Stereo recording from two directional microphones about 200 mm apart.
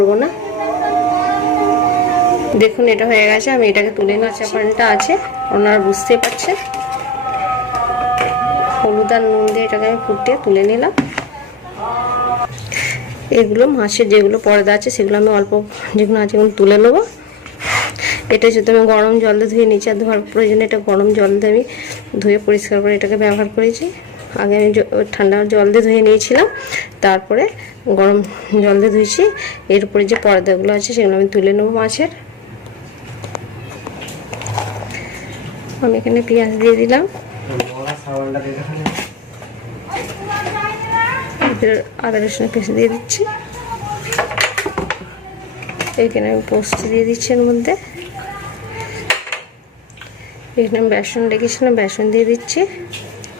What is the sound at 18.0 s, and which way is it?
A woman's voice, 55° left (ahead or behind).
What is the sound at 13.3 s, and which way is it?
A woman's voice, 55° left (ahead or behind).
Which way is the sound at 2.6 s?
45° left (ahead or behind).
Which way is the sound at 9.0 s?
55° left (ahead or behind).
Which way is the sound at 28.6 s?
55° left (ahead or behind).